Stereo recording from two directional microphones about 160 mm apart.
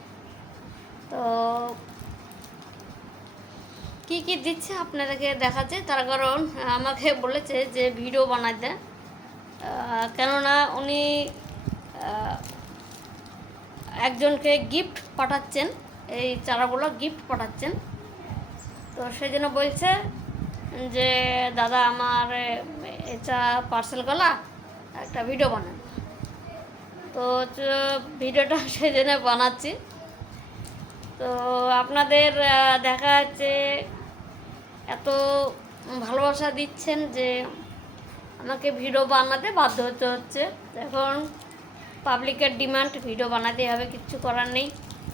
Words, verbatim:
তো কি কি দিচ্ছে আপনাদেরকে দেখাচ্ছে, তার কারণ আমাকে বলেছে যে ভিডিও বানাতে, কেননা উনি একজনকে গিফট পাঠাচ্ছেন, এই চারাগুলো গিফট পাঠাচ্ছেন। তো সেই জন্য বলছে যে দাদা আমার এটা পার্সেল করা একটা ভিডিও বানান। তো ভিডিওটা সেই জন্য বানাচ্ছি। তো আপনাদের দেখা যাচ্ছে এত ভালোবাসা দিচ্ছেন যে আমাকে ভিডিও বানাতে বাধ্য হতে হচ্ছে। এখন পাবলিকের ডিমান্ড, ভিডিও বানাতে হবে, কিচ্ছু করার নেই।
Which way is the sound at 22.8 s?
5° left (ahead or behind).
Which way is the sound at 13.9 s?
5° left (ahead or behind).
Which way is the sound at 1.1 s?
10° left (ahead or behind).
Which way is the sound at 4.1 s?
Centre (ahead or behind).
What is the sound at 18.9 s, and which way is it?
A woman's voice, 10° left (ahead or behind).